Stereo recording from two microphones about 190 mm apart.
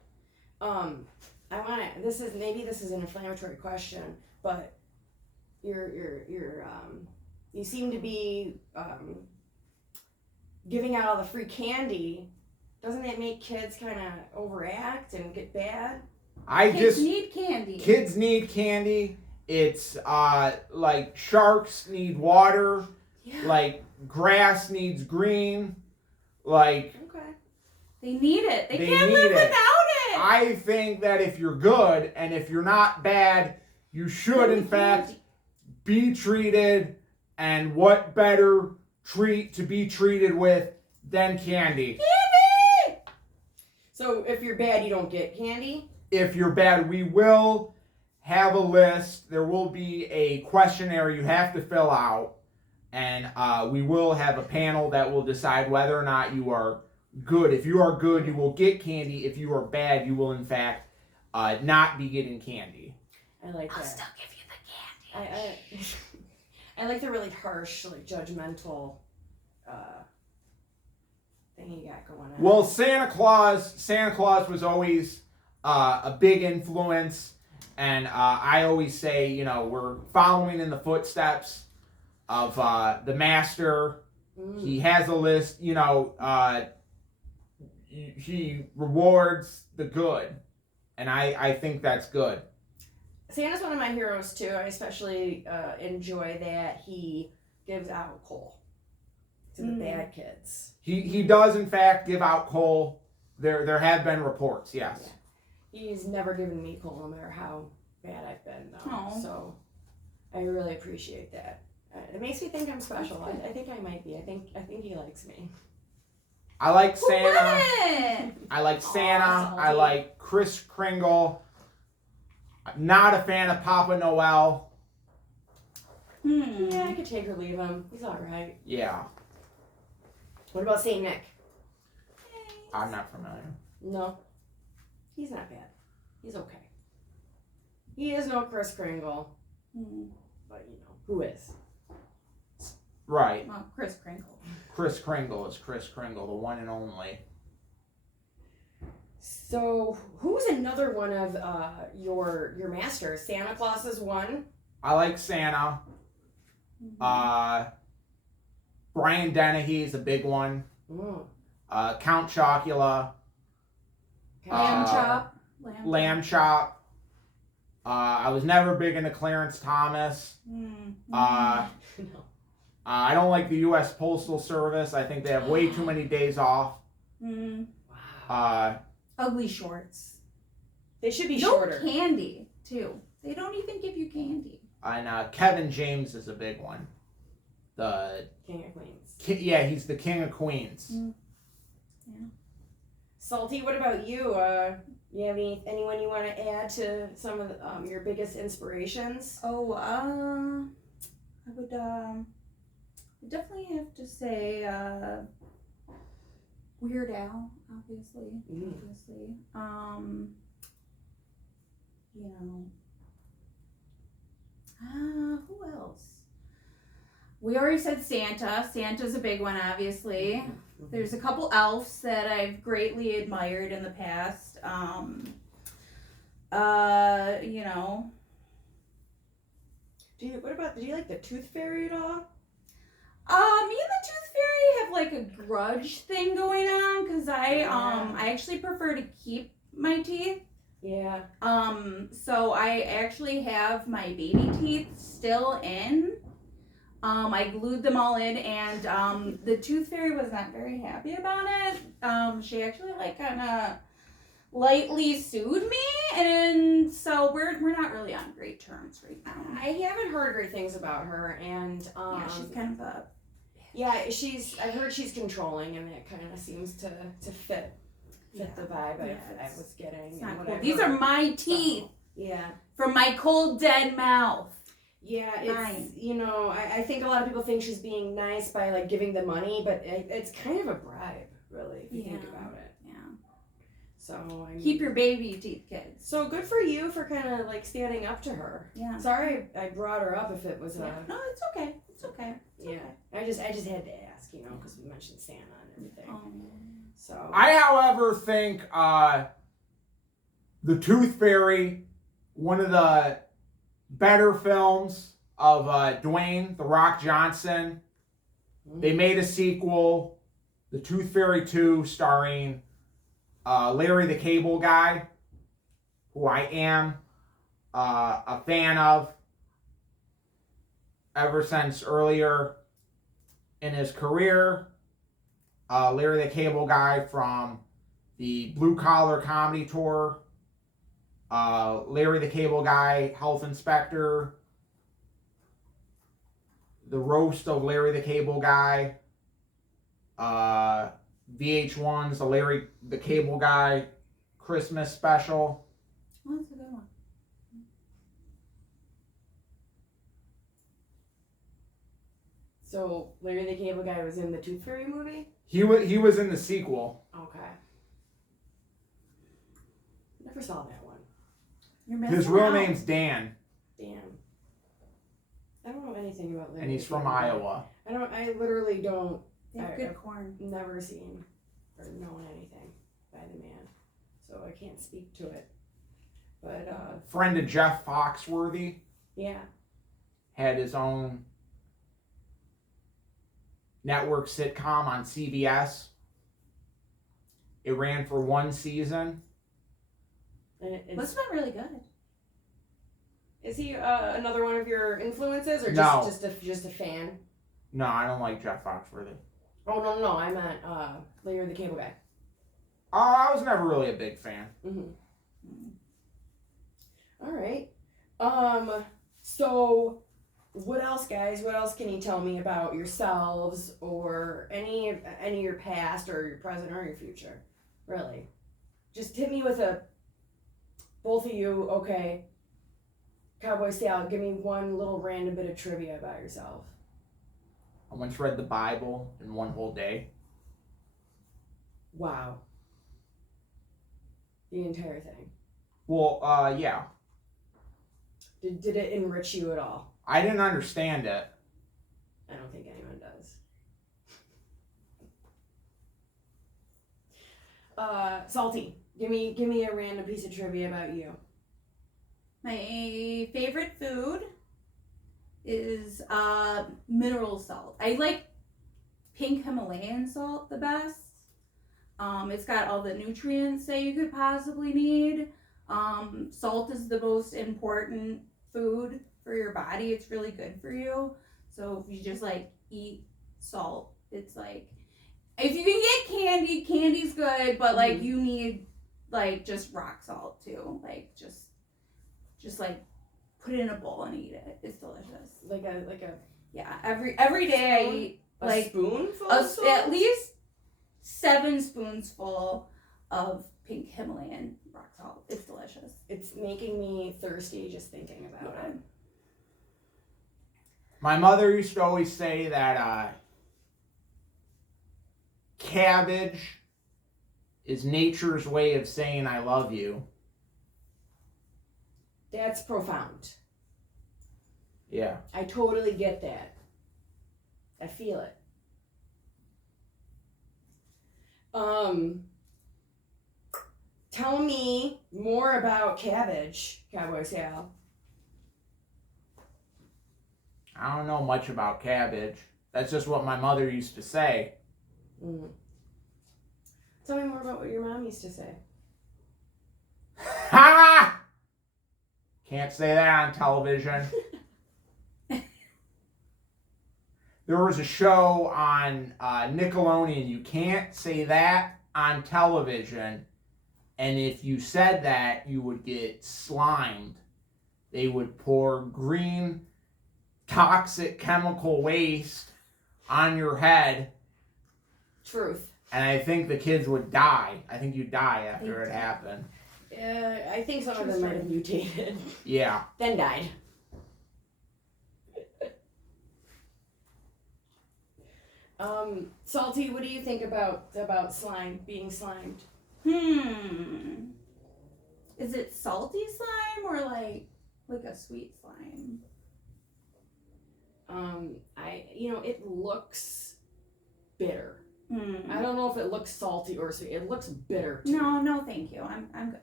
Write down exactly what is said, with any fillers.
Um, I want to, this is, maybe this is an inflammatory question, but you're, you're, you're, um, you seem to be, um, giving out all the free candy. Doesn't that make kids kind of overact and get bad? I kids just need candy. Kids need candy. It's uh like sharks need water. Yeah. Like grass needs green. Like okay. They need it. They, they can't live it. without it. I think that if you're good and if you're not bad, you should in fact be treated. And what better treat to be treated with than candy? Candy! So if you're bad, you don't get candy? If you're bad, we will have a list. There will be a questionnaire you have to fill out. And uh, we will have a panel that will decide whether or not you are good. If you are good, you will get candy. If you are bad, you will, in fact, uh, not be getting candy. I like I'll that. I'll still give you the candy. I, I, I like the really harsh, like, judgmental uh, thing you got going on. Well, Santa Claus, Santa Claus was always uh, a big influence. And uh, I always say, you know, we're following in the footsteps of uh, the master. Mm. He has a list, you know, uh, he rewards the good. And I, I think that's good. Santa's one of my heroes, too. I especially uh, enjoy that he gives out coal to the mm. bad kids. He he does, in fact, give out coal. There, there have been reports, yes. Yeah. He's never given me coal, no matter how bad I've been, though. Aww. So I really appreciate that. It makes me think I'm special. I, I think I might be. I think I think he likes me. I like Santa. I like Santa. Aww, I like Kris Kringle. I'm not a fan of Papa Noel. Hmm. Yeah, I could take or leave him. He's all right. Yeah. What about Saint Nick? I'm not familiar. No. He's not bad. He's okay. He is no Kris Kringle. Mm-hmm. But, you know, who is? Right. Well, Kris Kringle. Kris Kringle is Kris Kringle, the one and only. So, who's another one of uh, your your masters? Santa Claus is one. I like Santa. Mm-hmm. Uh, Brian Dennehy is a big one. Mm. Uh, Count Chocula. Lamb uh, chop. Lamb, lamb chop. Uh, I was never big into Clarence Thomas. Mm. Uh, no. uh, I don't like the U S Postal Service. I think they have way too many days off. Mm. Wow. Uh, Ugly shorts. They should be no shorter. No candy, too. They don't even give you candy. And uh, Kevin James is a big one. The King of Queens. Ki- yeah, he's the King of Queens. Mm. Yeah. Salty, what about you? Uh, you have any anyone you want to add to some of the, um, your biggest inspirations? Oh, uh, I would um, definitely have to say uh, Weird Al, obviously. Mm. Obviously. Um, you know. Uh, who else? We already said Santa. Santa's a big one, obviously. Mm-hmm. There's a couple elves that I've greatly admired in the past. Um, uh, you know. Do you, what about, do you like the Tooth Fairy at all? Uh, me and the Tooth Fairy have like a grudge thing going on because I, yeah. um, I actually prefer to keep my teeth. Yeah. Um, so I actually have my baby teeth still in. Um, I glued them all in, and um, the Tooth Fairy was not very happy about it. Um, she actually like kind of lightly sued me, and so we're we're not really on great terms right now. I haven't heard great things about her, and um, yeah, she's kind of a yeah, she's. I heard she's controlling, and it kind of seems to to fit fit yeah. the vibe yeah, I, I was getting. And cool. These are my teeth. So, yeah, from my cold dead mouth. Yeah, it's, Fine. you know, I, I think a lot of people think she's being nice by, like, giving the money, but it, it's kind of a bribe, really, if you yeah. think about it. Yeah. So, I mean, keep your baby teeth, kids. So, good for you for kind of, like, standing up to her. Yeah. Sorry I brought her up if it was yeah. a... No, it's okay. It's okay. It's yeah. Okay. I just I just had to ask, you know, because we mentioned Santa and everything. Um, so. I, however, think, uh, The Tooth Fairy, one of the better films of uh, Dwayne The Rock Johnson. They made a sequel, The Tooth Fairy two, starring uh, Larry the Cable Guy, who I am uh, a fan of ever since earlier in his career. Uh, Larry the Cable Guy from the Blue Collar Comedy Tour. Uh, Larry the Cable Guy, Health Inspector. The Roast of Larry the Cable Guy. Uh, V H one's The Larry the Cable Guy Christmas Special. Oh, that's a good one. So, Larry the Cable Guy was in the Tooth Fairy movie? He, w- he was in the sequel. Okay. Never saw that one. You're His real out. name's Dan. Dan. I don't know anything about Larry. And he's from Iowa. I don't. I literally don't. They have I, good I've corn. Never seen or known anything by the man, so I can't speak to it. But uh, friend of Jeff Foxworthy. Yeah. Had his own network sitcom on C B S. It ran for one season. And it, it's been really good. Is he uh, another one of your influences, or just no. just a just a fan? No, I don't like Jeff Foxworthy. Oh no, no, I meant uh, Larry the Cable Guy. Uh, I was never really a big fan. Mm-hmm. All right. Um. So, what else, guys? What else can you tell me about yourselves, or any any of your past, or your present, or your future? Really, just hit me with a. Both of you, okay. Cowboy style, give me one little random bit of trivia about yourself. I once read the Bible in one whole day. Wow. The entire thing. Well, uh, yeah. Did did it enrich you at all? I didn't understand it. I don't think anyone does. uh, Salty, give me give me a random piece of trivia about you. My favorite food is uh, mineral salt. I like pink Himalayan salt the best. Um, it's got all the nutrients that you could possibly need. Um, salt is the most important food for your body. It's really good for you. So if you just like eat salt, it's like, if you can get candy, candy's good, but like mm-hmm. you need like just rock salt too. Like just Just like put it in a bowl and eat it. It's delicious. Like a like a yeah. Every every day spoon? I eat like a spoonful. A, of at least seven spoonsful of pink Himalayan rock salt. It's delicious. It's making me thirsty just thinking about yeah. it. My mother used to always say that uh, cabbage is nature's way of saying I love you. That's profound. Yeah. I totally get that. I feel it. Um, tell me more about cabbage, Cowboy Sal. I don't know much about cabbage. That's just what my mother used to say. Mm. Tell me more about what your mom used to say. Ha! Can't say that on television. There was a show on uh, Nickelodeon, you can't say that on television, and if you said that, you would get slimed. They would pour green, toxic chemical waste on your head. Truth. And I think the kids would die. I think you'd die after it happened. Uh, I think some True of them story. might have mutated. Yeah. Then died. um, Salty, what do you think about about slime being slimed? Hmm. Is it salty slime or like like a sweet slime? Um, I you know it looks bitter. Hmm. I don't know if it looks salty or sweet. It looks bitter. To no, me. no, thank you. I'm I'm good.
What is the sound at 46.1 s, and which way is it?
Speech, 5° right (ahead or behind).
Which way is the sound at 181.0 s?
30° right (ahead or behind).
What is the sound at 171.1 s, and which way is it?
Speech, 5° right (ahead or behind).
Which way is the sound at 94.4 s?
30° right (ahead or behind).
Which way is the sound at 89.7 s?
5° right (ahead or behind).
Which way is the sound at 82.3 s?
5° right (ahead or behind).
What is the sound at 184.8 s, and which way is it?
Speech, 5° right (ahead or behind).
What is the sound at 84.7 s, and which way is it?
Speech, 5° right (ahead or behind).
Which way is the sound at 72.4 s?
5° right (ahead or behind).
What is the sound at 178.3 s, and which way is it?
Speech, 5° right (ahead or behind).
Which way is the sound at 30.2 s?
5° right (ahead or behind).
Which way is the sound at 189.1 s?
5° right (ahead or behind).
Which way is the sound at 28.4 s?
10° left (ahead or behind).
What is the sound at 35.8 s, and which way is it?
Speech, 5° right (ahead or behind).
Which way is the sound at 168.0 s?
5° right (ahead or behind).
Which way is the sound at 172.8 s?
10° right (ahead or behind).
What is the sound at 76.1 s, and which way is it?
Speech, 10° right (ahead or behind).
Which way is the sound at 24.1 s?
5° right (ahead or behind).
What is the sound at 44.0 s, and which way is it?
Speech, 35° right (ahead or behind).